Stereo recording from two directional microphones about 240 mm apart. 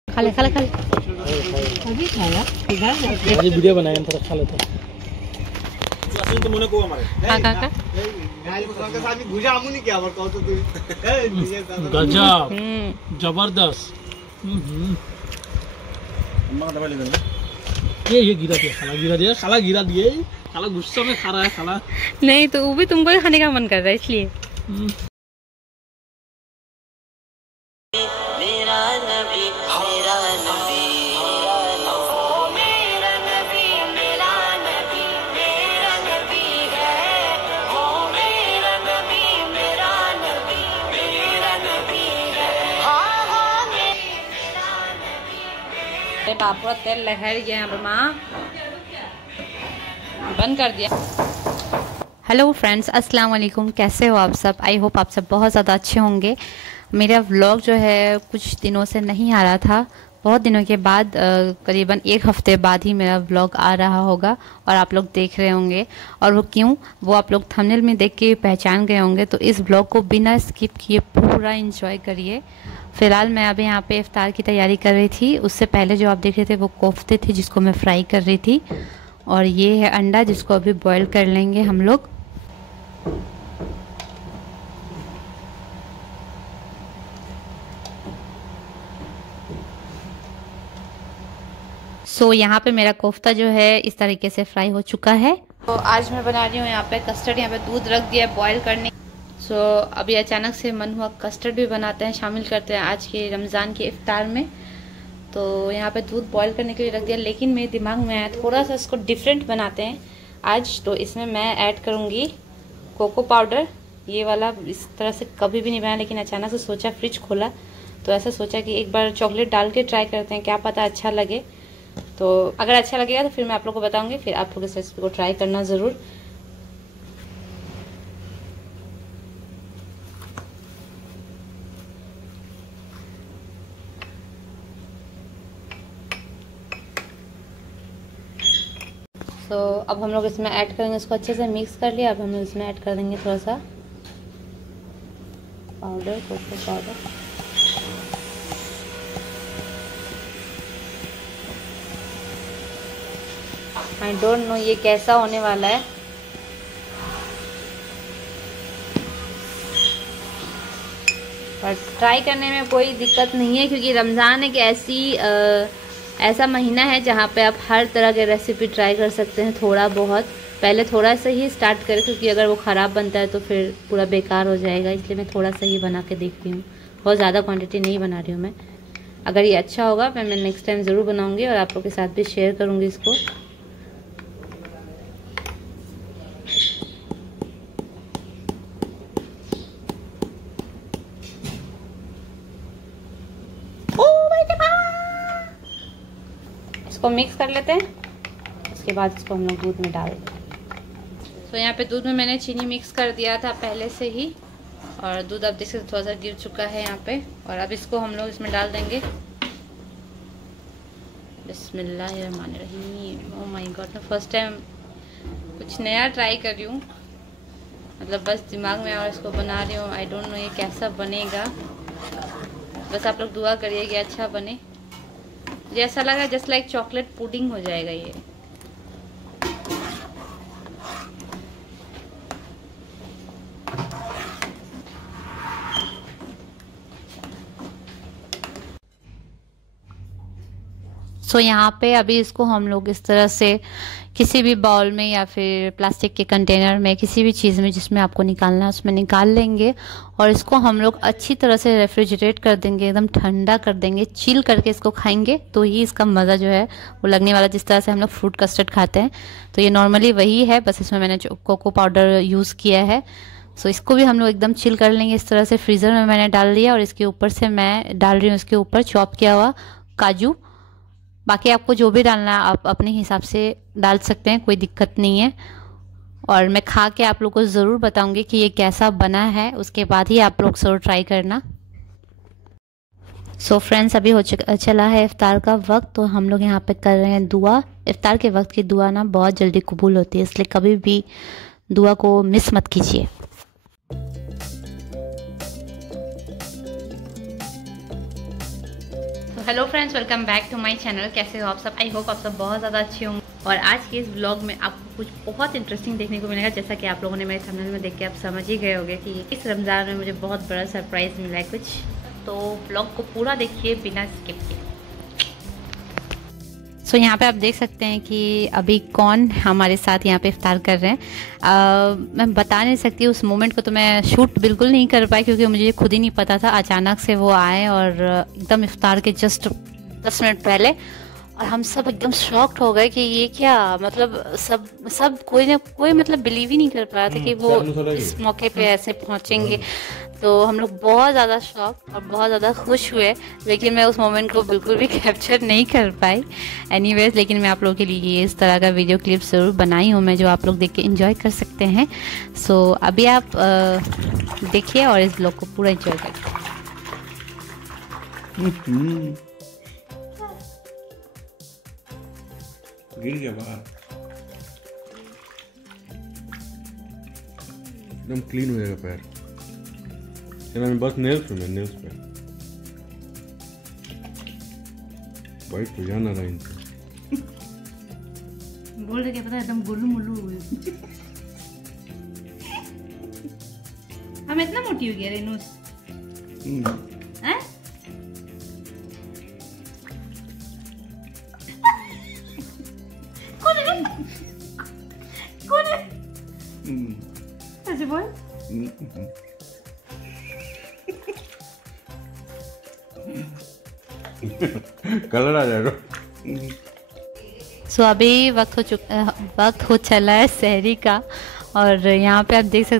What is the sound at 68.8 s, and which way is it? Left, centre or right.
A woman's voice, right.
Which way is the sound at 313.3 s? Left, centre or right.
Centre.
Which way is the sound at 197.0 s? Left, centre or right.
Centre.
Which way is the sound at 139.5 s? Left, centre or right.
Centre.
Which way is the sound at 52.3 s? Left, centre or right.
Right.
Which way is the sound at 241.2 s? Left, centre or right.
Right.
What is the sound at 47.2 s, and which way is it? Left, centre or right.
A woman's voice, centre.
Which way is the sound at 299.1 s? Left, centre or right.
Centre.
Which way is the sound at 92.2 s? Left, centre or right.
Right.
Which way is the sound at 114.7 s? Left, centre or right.
Centre.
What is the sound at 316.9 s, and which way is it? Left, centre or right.
A woman's voice, right.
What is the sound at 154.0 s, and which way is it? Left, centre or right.
A woman's voice, centre.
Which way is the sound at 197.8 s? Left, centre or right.
Centre.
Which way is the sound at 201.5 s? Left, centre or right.
Centre.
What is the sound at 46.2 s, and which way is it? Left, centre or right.
A woman's voice, centre.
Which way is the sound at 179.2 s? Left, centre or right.
Centre.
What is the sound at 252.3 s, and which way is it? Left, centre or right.
A woman's voice, right.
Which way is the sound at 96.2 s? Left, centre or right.
Centre.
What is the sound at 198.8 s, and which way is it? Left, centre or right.
A woman's voice, centre.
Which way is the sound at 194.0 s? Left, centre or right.
Centre.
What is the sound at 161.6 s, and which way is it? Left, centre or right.
A woman's voice, centre.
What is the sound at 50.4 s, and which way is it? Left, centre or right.
Speech, centre.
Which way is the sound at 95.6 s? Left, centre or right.
Centre.